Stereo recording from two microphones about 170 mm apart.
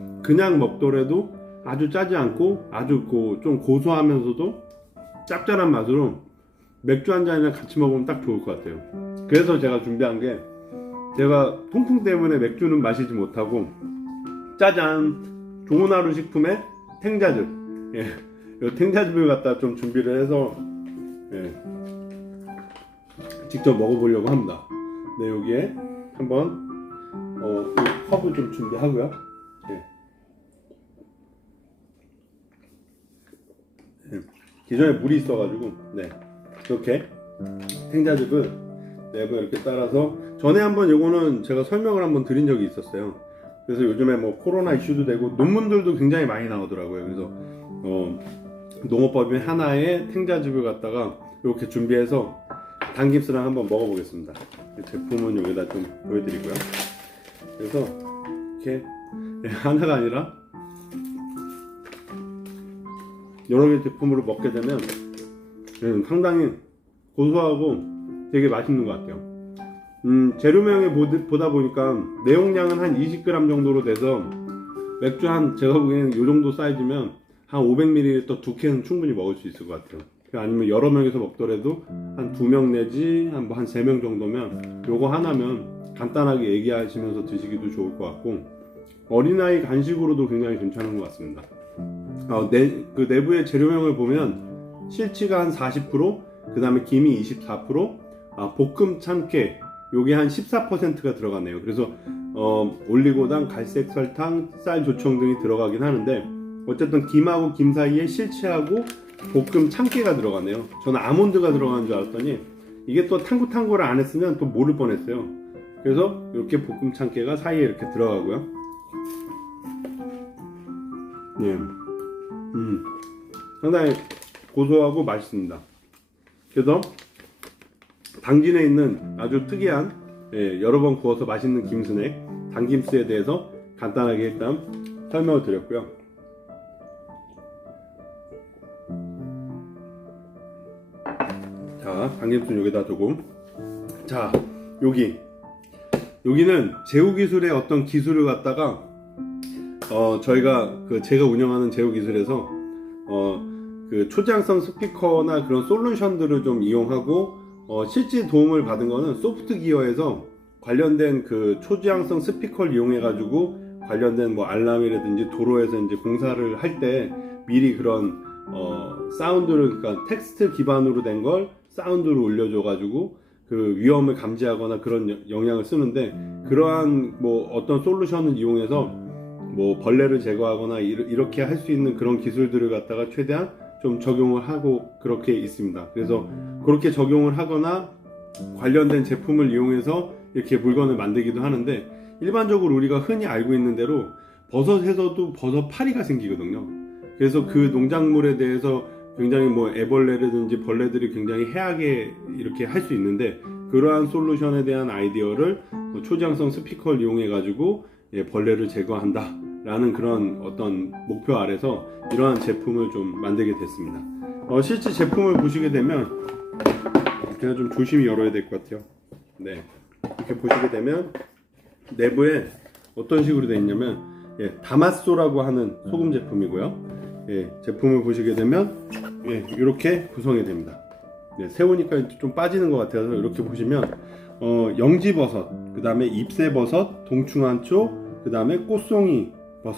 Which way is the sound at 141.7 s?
10° left (ahead or behind).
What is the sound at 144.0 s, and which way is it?
Speech, centre (ahead or behind).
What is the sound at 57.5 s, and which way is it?
Music, centre (ahead or behind).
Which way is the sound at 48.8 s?
5° left (ahead or behind).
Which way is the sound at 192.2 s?
Centre (ahead or behind).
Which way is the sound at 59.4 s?
Centre (ahead or behind).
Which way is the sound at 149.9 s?
Centre (ahead or behind).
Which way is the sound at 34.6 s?
Centre (ahead or behind).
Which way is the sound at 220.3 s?
Centre (ahead or behind).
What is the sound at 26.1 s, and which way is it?
Speech, 5° left (ahead or behind).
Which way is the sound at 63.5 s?
Centre (ahead or behind).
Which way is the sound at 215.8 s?
Centre (ahead or behind).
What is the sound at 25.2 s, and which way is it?
Speech, 15° left (ahead or behind).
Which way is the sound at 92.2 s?
Centre (ahead or behind).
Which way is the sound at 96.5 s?
Centre (ahead or behind).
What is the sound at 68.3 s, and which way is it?
Speech, 5° left (ahead or behind).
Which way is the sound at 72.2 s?
Centre (ahead or behind).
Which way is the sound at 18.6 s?
Centre (ahead or behind).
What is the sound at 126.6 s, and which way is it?
Speech, centre (ahead or behind).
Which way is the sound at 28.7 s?
35° left (ahead or behind).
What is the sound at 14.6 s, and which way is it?
Speech, centre (ahead or behind).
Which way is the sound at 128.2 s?
Centre (ahead or behind).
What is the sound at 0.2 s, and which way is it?
Speech, centre (ahead or behind).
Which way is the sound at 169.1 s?
Centre (ahead or behind).